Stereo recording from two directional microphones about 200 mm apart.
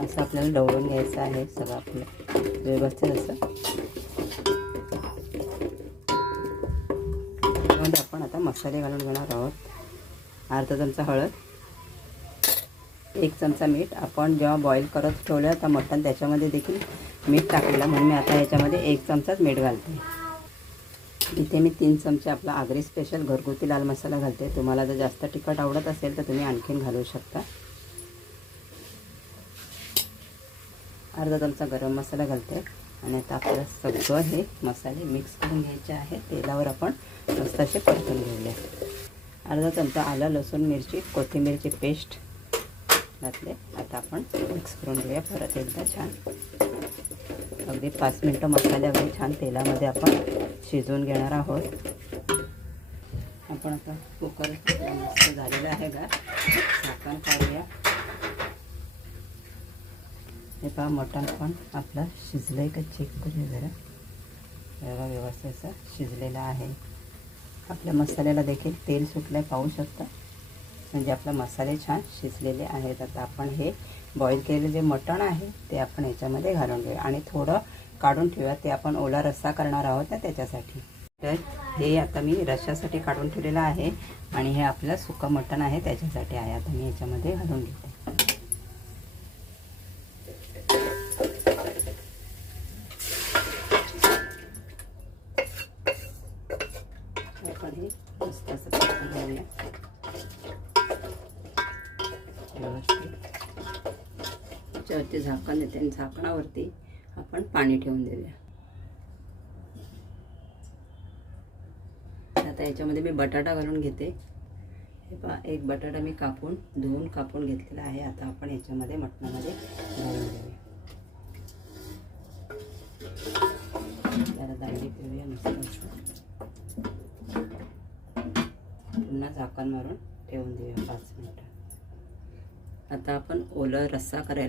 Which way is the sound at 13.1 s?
15° left (ahead or behind).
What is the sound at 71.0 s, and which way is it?
Speech, 15° left (ahead or behind).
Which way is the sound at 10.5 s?
5° left (ahead or behind).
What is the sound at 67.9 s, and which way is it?
Speech, 10° left (ahead or behind).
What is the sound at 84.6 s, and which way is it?
Speech, centre (ahead or behind).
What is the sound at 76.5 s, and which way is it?
Speech, 15° left (ahead or behind).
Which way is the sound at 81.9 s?
Centre (ahead or behind).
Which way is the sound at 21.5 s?
15° left (ahead or behind).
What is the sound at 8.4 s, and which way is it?
Speech, 15° left (ahead or behind).